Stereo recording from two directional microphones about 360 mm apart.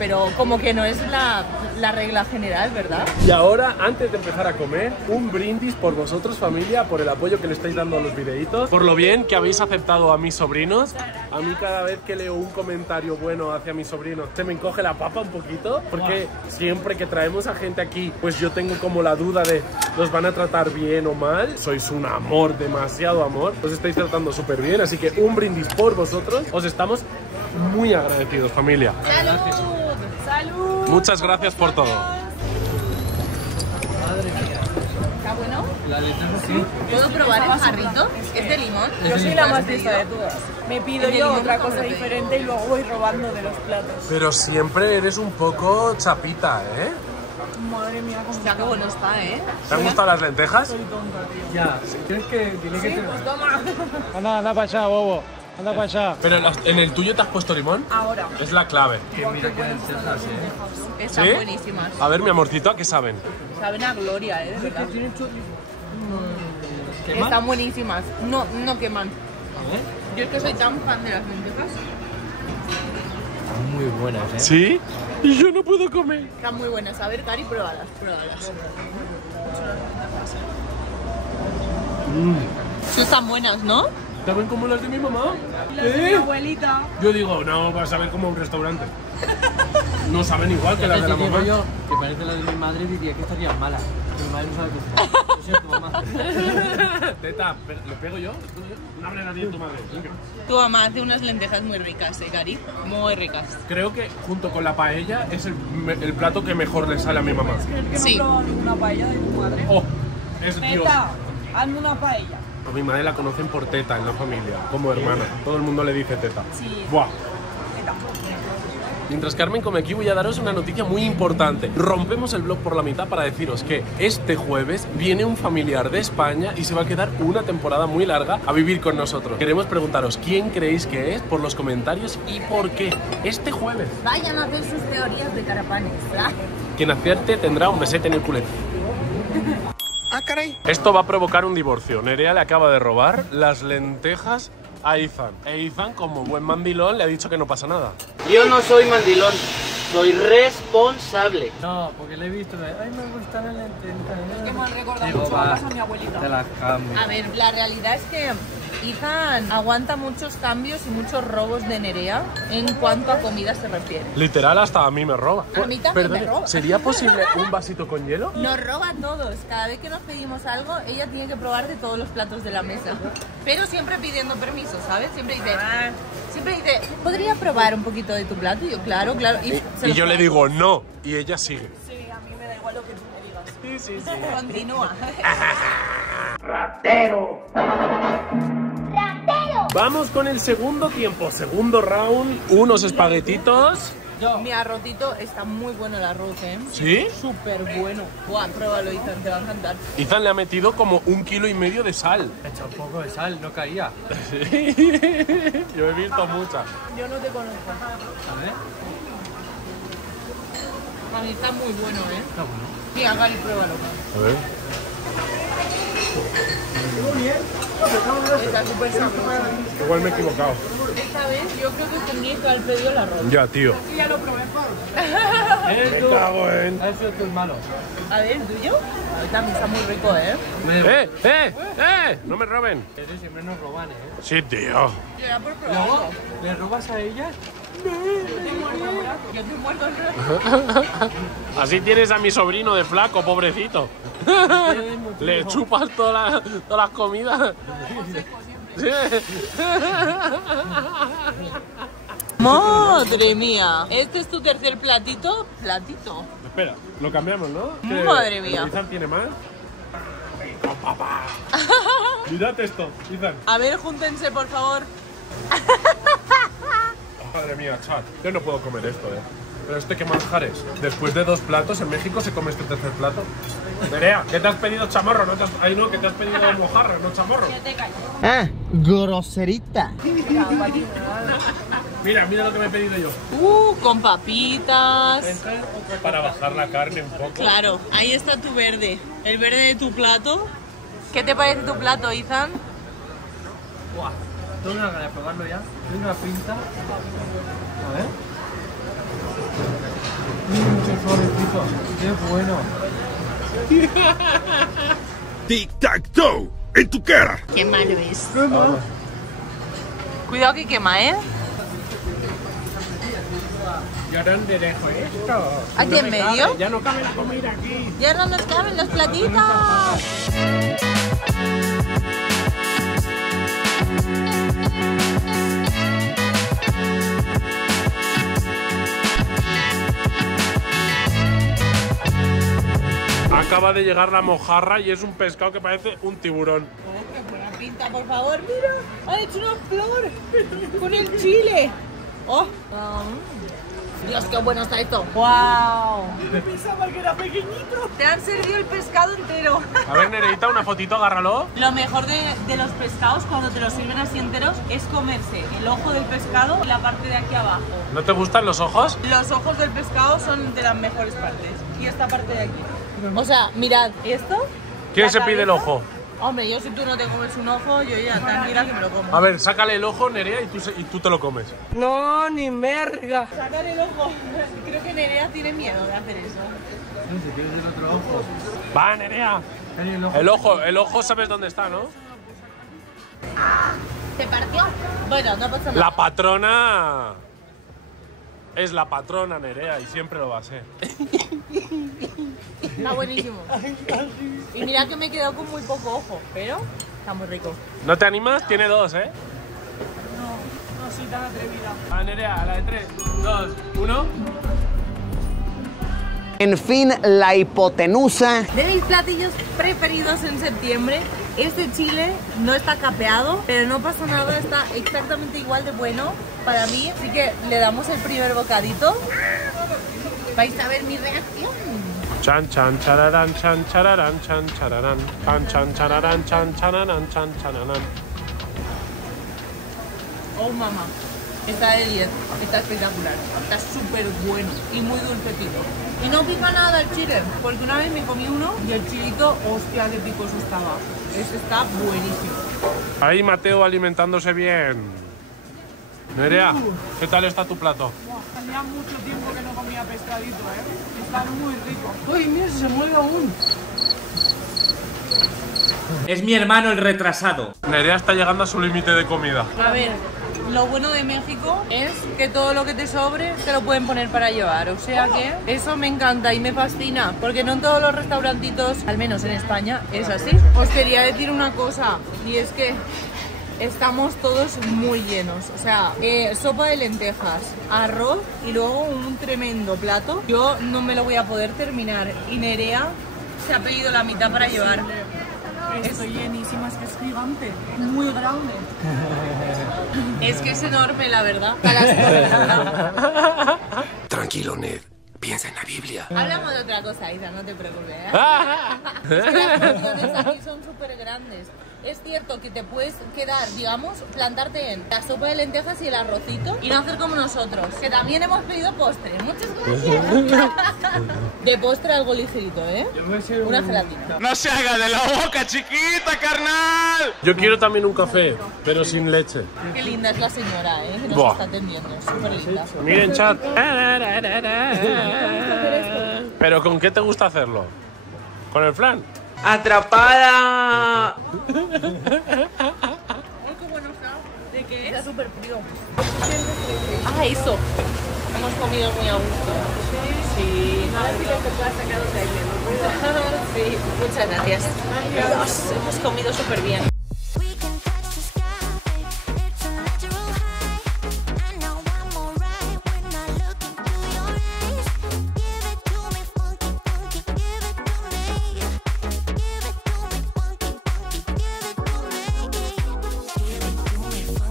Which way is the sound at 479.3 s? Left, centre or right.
Centre.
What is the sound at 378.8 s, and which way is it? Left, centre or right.
Speech, centre.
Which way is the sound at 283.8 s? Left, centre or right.
Centre.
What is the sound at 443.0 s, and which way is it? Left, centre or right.
Speech, right.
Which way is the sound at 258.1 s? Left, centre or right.
Centre.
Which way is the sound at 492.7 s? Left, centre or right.
Centre.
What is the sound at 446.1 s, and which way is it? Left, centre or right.
Speech, right.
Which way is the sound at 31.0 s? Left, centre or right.
Right.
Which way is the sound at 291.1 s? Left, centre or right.
Centre.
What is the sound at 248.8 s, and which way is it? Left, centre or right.
Speech, centre.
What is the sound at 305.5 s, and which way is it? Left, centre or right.
A woman's voice, centre.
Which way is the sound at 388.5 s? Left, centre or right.
Centre.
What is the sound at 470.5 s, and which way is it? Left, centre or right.
Speech, centre.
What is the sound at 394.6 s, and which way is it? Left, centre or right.
Speech, centre.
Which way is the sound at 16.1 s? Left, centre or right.
Centre.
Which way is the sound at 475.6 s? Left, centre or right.
Centre.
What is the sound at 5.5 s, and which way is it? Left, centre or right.
Speech, centre.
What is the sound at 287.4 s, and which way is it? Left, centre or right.
A man's voice, centre.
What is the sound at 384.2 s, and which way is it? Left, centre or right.
Speech, right.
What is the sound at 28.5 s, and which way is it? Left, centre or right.
A woman's voice, right.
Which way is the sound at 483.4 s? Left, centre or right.
Right.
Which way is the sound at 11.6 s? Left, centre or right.
Centre.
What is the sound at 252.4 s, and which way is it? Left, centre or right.
Speech, centre.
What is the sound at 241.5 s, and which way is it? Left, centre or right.
Speech, right.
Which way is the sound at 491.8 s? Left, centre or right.
Left.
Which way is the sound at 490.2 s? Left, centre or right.
Right.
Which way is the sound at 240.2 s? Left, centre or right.
Centre.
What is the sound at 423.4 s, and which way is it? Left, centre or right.
Speech, right.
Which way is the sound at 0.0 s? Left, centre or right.
Centre.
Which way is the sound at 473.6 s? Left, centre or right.
Centre.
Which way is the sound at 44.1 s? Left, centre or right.
Centre.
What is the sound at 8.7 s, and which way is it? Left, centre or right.
Speech, right.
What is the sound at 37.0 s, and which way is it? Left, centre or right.
A woman's voice, right.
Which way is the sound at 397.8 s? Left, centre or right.
Centre.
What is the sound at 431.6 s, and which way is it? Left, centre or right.
Speech, centre.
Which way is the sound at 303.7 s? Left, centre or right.
Left.